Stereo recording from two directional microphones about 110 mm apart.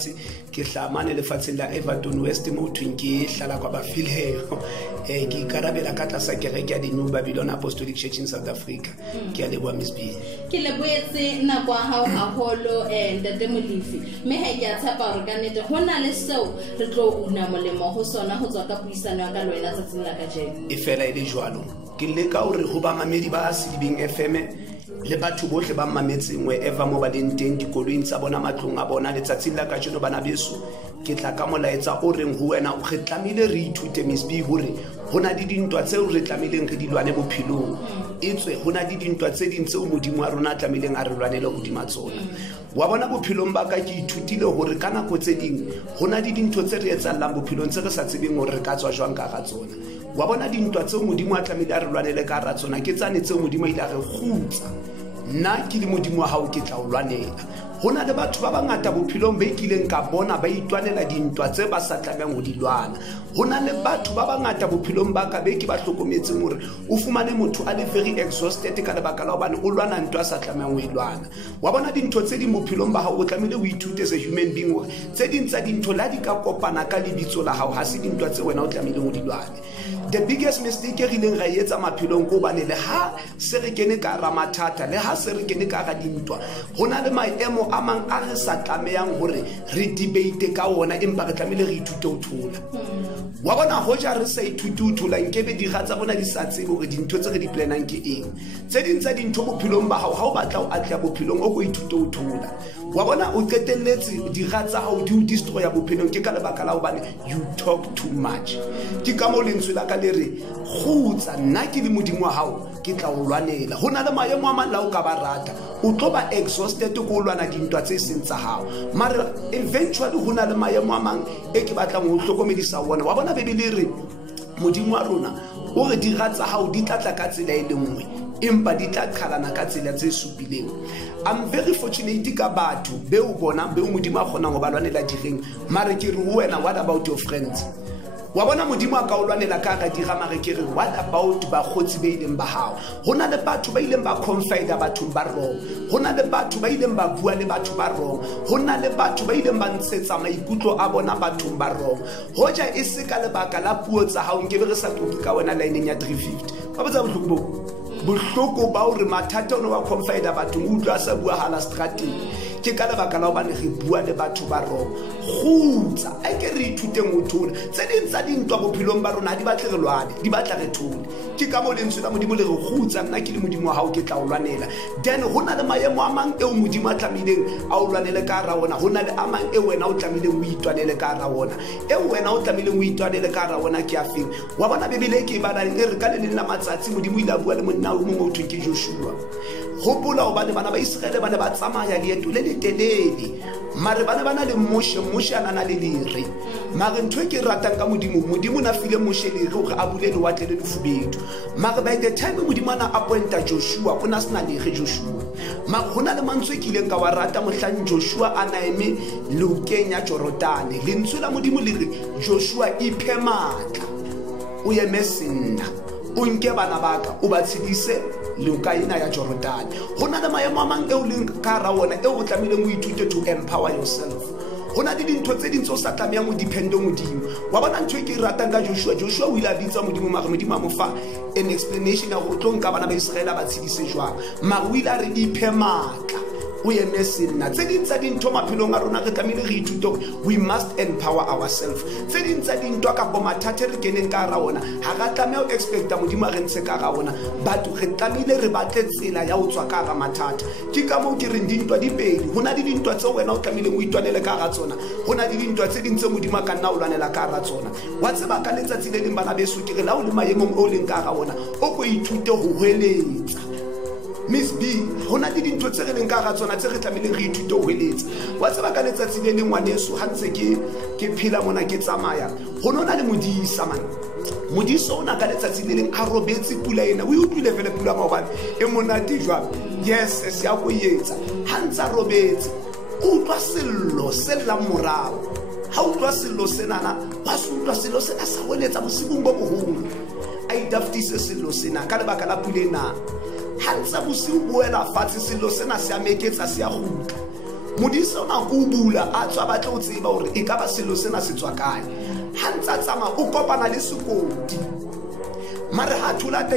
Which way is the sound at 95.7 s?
30° left (ahead or behind).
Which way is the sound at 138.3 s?
35° left (ahead or behind).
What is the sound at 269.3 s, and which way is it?
Speech, 30° left (ahead or behind).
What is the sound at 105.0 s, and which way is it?
A man's voice, 35° left (ahead or behind).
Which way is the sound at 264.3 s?
35° left (ahead or behind).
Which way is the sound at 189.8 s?
30° left (ahead or behind).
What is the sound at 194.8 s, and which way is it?
Speech, 35° left (ahead or behind).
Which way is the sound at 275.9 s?
35° left (ahead or behind).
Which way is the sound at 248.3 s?
30° left (ahead or behind).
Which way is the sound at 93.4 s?
35° left (ahead or behind).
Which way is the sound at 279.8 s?
25° left (ahead or behind).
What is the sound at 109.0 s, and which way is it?
A man's voice, 30° left (ahead or behind).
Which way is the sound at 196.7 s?
35° left (ahead or behind).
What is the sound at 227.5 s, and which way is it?
A man's voice, 35° left (ahead or behind).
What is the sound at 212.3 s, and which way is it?
A man's voice, 35° left (ahead or behind).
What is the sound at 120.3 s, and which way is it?
A man's voice, 30° left (ahead or behind).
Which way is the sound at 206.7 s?
35° left (ahead or behind).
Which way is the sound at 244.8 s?
35° left (ahead or behind).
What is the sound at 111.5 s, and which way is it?
A man's voice, 35° left (ahead or behind).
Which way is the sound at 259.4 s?
30° left (ahead or behind).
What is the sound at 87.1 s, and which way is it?
Speech, 30° left (ahead or behind).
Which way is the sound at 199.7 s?
30° left (ahead or behind).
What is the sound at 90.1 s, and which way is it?
Speech, 30° left (ahead or behind).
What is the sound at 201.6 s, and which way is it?
Speech, 30° left (ahead or behind).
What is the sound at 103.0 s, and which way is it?
A man's voice, 30° left (ahead or behind).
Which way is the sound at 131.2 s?
35° left (ahead or behind).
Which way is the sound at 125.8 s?
35° left (ahead or behind).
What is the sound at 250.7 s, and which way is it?
A man's voice, 30° left (ahead or behind).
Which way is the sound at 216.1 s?
35° left (ahead or behind).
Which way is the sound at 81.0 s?
30° left (ahead or behind).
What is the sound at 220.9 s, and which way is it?
A man's voice, 35° left (ahead or behind).